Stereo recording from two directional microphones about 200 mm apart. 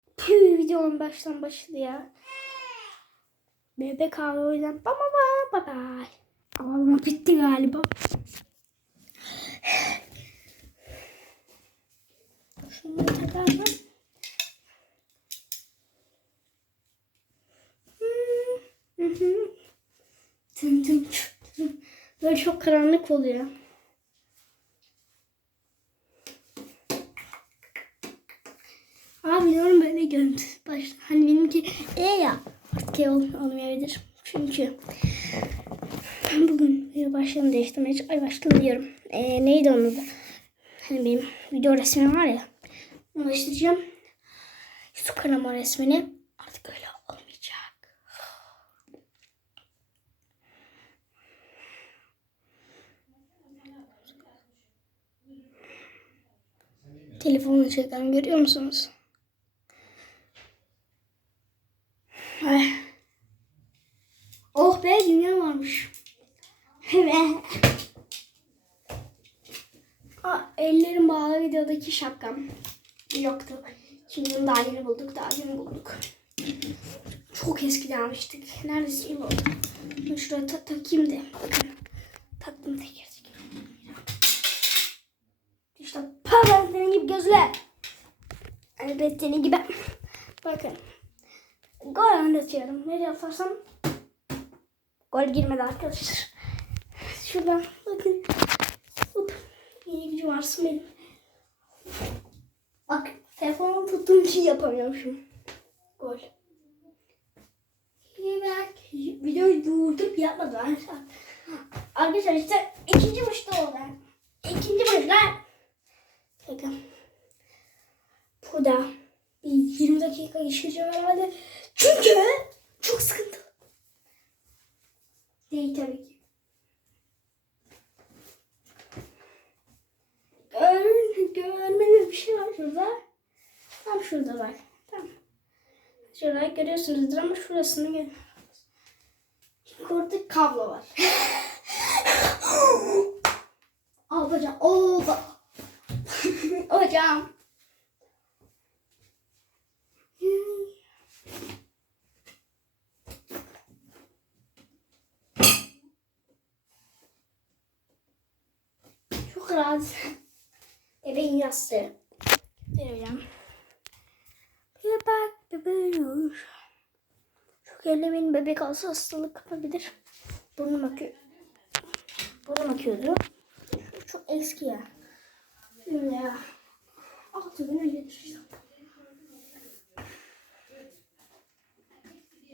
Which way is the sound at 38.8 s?
50° right (ahead or behind).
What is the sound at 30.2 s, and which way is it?
Speech, 50° right (ahead or behind).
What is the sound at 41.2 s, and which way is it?
Speech, 55° right (ahead or behind).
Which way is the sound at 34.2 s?
55° right (ahead or behind).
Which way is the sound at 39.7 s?
50° right (ahead or behind).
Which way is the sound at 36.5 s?
Centre (ahead or behind).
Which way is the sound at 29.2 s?
50° right (ahead or behind).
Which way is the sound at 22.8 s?
50° right (ahead or behind).